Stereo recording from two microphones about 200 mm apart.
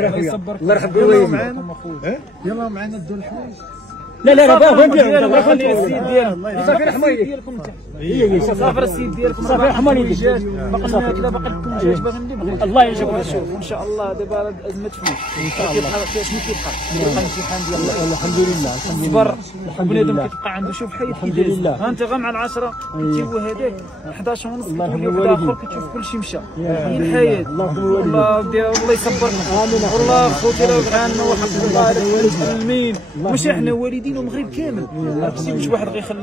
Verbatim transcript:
الله يرحم معانا يلا معنا ندو الحوايج. لا لا لا باغي نبيعو دابا خلي السيد ديالكم صافي الحمايه ديالكم هي هي صافي السيد ديالكم صافي الحمايه باقي الماكله باقي الكونجاج باغي ندير الله يعجبك. شوف ان شاء الله دابا الازمه تفوت ان شاء الله شنو كيبقى كيبقى الامتحان ديال الحمد لله الحمد لله بنادم كيبقى عنده شوف حيد كيداز ها انت غير مع العشرة كيتيبو هذاك حداش ونص كتولي واحد اخر كتشوف كلشي مشى هي الحياه. الله الله يصبرنا والله خوتي راه بغانا واحد الله المين ماشي حنا والدين المغرب كامل ما كاينش واحد غيخلي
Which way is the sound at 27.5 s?
15° left (ahead or behind).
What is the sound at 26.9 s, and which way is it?
Speech, centre (ahead or behind).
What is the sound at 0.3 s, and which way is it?
A man's voice, 55° left (ahead or behind).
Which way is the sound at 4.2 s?
30° left (ahead or behind).